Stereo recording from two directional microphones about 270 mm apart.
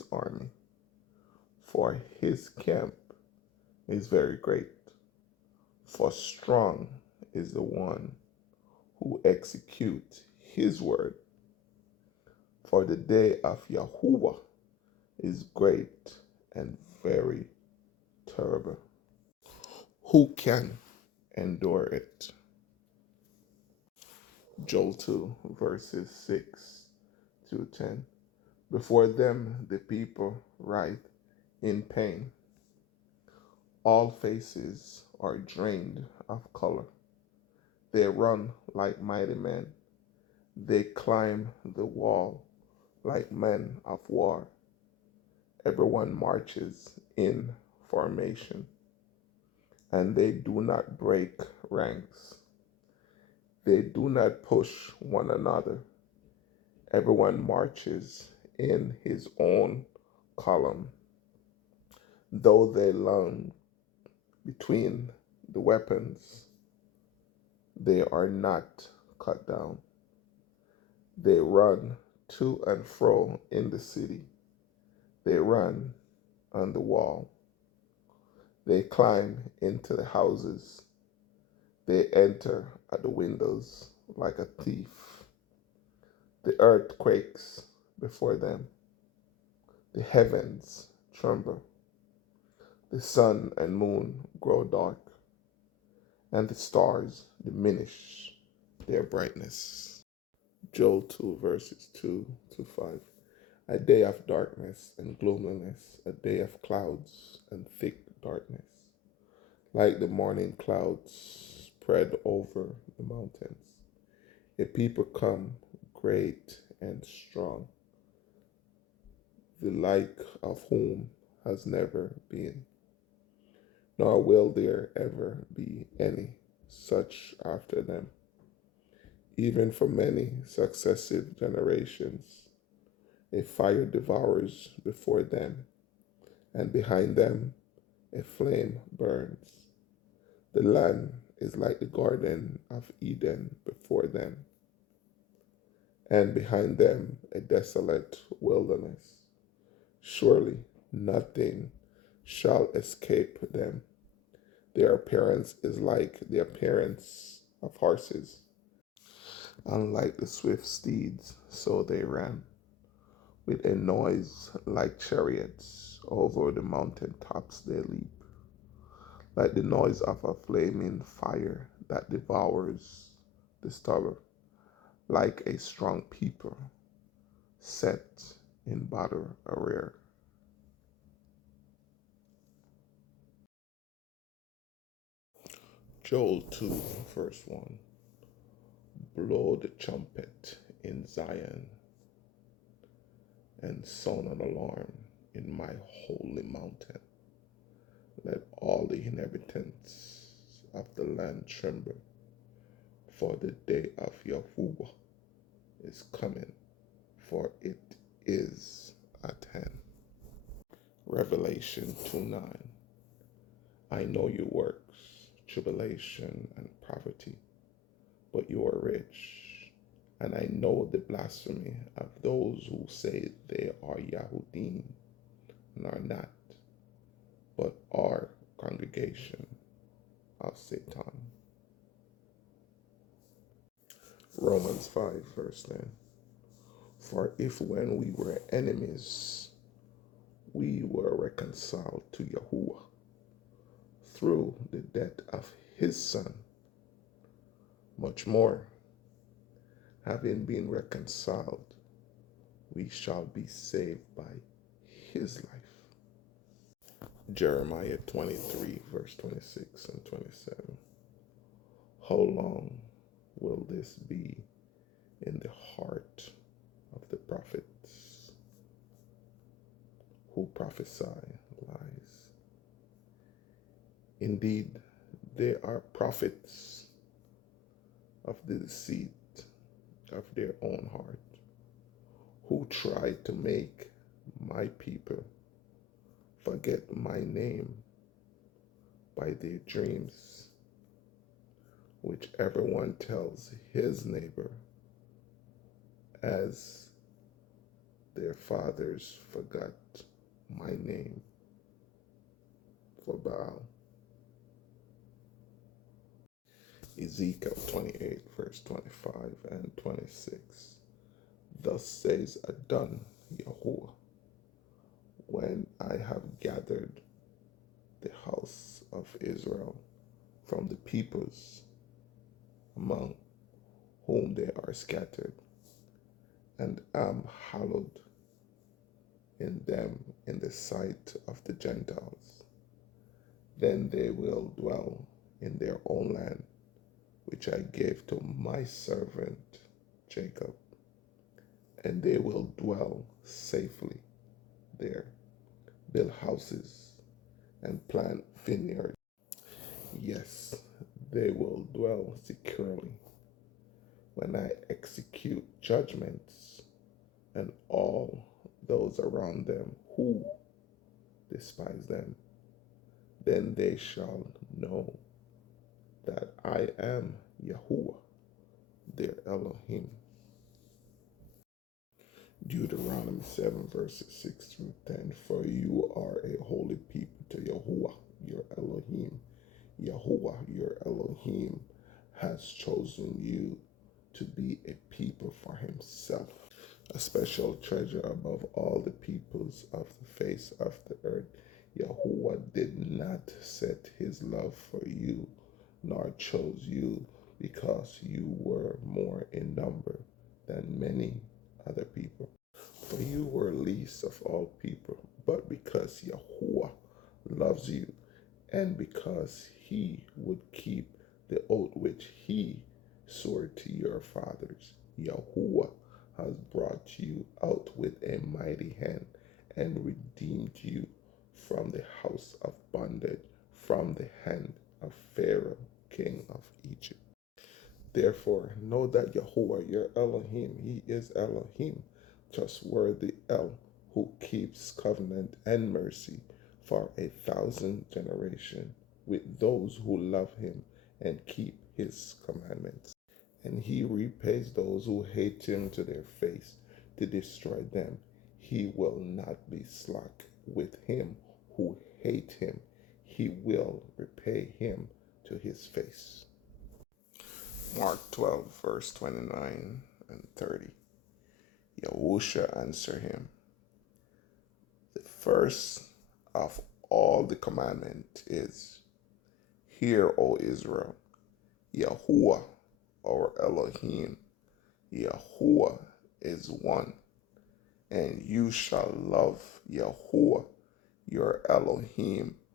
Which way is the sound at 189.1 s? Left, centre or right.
Left.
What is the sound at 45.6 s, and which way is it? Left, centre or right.
Speech, left.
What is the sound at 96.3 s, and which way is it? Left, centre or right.
Speech, left.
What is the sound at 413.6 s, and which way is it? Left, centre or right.
Speech, left.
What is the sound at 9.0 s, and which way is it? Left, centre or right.
Speech, left.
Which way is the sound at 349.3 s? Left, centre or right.
Left.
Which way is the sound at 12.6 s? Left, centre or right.
Centre.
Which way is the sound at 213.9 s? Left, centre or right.
Left.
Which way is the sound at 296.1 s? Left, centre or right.
Left.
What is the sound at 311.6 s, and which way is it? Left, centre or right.
Speech, left.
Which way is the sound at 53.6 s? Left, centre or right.
Left.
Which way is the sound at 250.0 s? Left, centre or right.
Left.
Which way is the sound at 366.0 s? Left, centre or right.
Left.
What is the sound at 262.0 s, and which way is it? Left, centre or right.
Speech, left.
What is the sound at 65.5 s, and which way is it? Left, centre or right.
Speech, left.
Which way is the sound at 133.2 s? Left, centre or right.
Left.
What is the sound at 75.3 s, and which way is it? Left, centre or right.
Speech, left.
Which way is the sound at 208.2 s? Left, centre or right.
Left.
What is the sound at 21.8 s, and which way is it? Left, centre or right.
Speech, left.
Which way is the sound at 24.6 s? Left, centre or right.
Left.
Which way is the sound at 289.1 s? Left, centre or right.
Left.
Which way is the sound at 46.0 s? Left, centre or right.
Left.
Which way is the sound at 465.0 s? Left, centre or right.
Left.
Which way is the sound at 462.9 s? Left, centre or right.
Left.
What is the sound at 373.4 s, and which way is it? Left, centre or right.
Speech, left.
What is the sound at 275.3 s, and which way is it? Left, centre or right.
Speech, left.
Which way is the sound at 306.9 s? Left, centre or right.
Left.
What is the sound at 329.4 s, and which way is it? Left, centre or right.
Speech, left.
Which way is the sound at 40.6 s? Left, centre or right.
Left.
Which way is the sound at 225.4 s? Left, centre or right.
Left.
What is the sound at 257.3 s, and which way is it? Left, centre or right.
Speech, left.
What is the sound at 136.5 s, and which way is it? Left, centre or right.
Speech, left.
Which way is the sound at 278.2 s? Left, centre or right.
Left.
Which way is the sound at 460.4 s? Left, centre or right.
Left.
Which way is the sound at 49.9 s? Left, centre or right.
Left.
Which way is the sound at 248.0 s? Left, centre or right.
Centre.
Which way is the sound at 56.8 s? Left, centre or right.
Left.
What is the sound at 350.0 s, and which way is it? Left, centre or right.
Speech, left.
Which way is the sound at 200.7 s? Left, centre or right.
Left.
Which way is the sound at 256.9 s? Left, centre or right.
Left.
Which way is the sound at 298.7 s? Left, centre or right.
Left.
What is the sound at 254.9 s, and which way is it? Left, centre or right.
Whispering, left.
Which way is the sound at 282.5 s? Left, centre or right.
Left.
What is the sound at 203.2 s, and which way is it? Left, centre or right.
Speech, left.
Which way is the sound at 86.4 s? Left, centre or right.
Left.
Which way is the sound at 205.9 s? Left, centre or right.
Left.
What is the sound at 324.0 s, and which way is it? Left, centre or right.
Speech, left.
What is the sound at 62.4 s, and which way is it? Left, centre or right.
Speech, left.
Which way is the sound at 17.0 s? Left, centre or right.
Left.